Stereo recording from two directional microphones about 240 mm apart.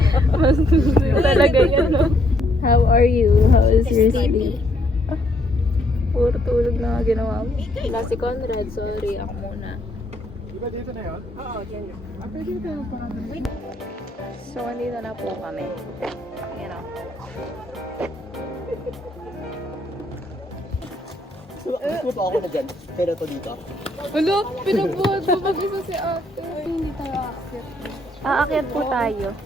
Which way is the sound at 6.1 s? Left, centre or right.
Centre.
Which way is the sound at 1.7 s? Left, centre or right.
Centre.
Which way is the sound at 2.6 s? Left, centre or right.
Left.